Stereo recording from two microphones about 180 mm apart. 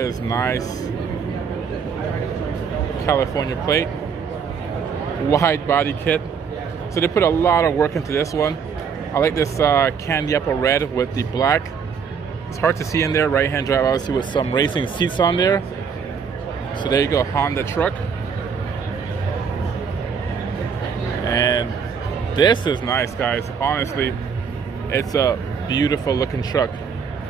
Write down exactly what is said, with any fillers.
This nice California plate, wide body kit. So they put a lot of work into this one. I like this uh, candy apple red with the black. It's hard to see in there. Right hand drive obviously with some racing seats on there. So there you go, Honda truck. And this is nice, guys. Honestly, it's a beautiful looking truck.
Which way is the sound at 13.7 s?
20° left (ahead or behind).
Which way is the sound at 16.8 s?
20° left (ahead or behind).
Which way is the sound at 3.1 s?
15° left (ahead or behind).